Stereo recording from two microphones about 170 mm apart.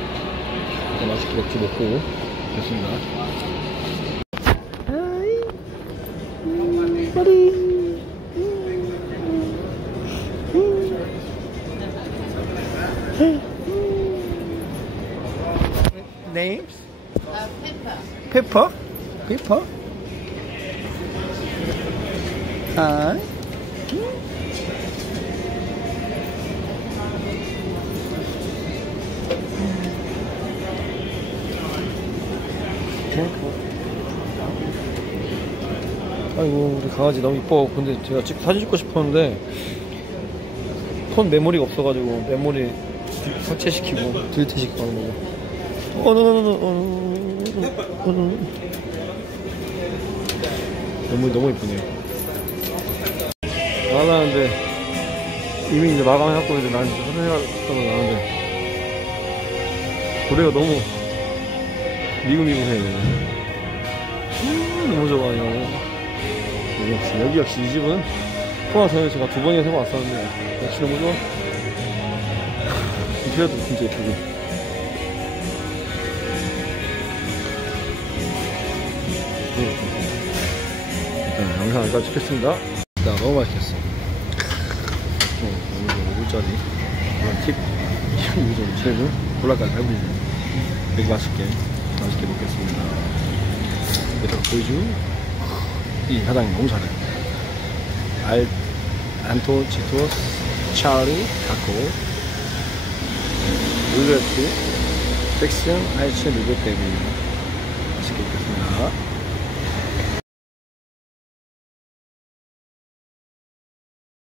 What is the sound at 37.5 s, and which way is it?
Speech, centre (ahead or behind).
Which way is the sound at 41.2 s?
10° right (ahead or behind).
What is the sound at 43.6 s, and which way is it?
Speech, 10° right (ahead or behind).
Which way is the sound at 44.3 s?
20° right (ahead or behind).